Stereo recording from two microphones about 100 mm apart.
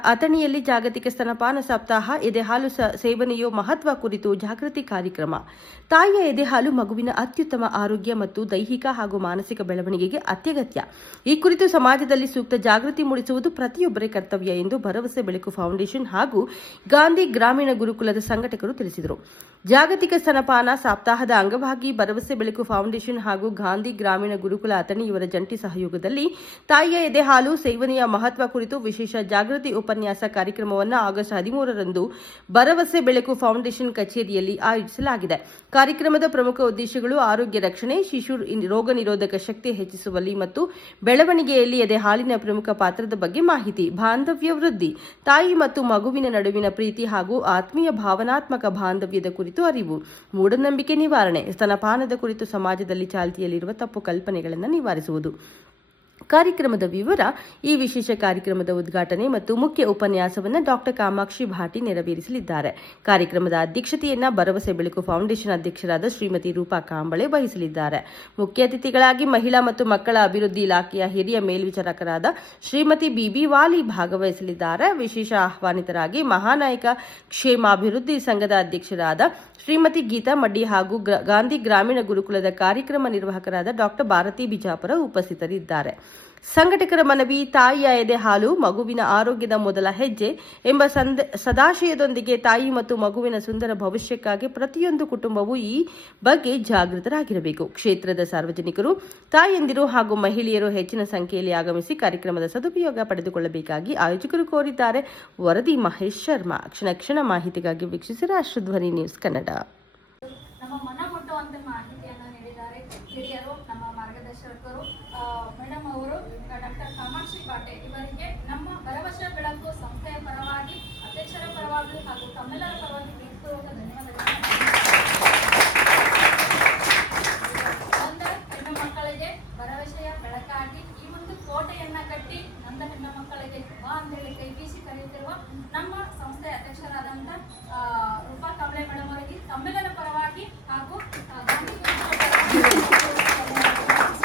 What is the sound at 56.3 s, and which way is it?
A woman's voice, 15° right (ahead or behind).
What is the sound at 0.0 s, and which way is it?
A woman's voice, 10° right (ahead or behind).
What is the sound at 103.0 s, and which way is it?
Speech, 10° right (ahead or behind).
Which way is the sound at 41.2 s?
15° right (ahead or behind).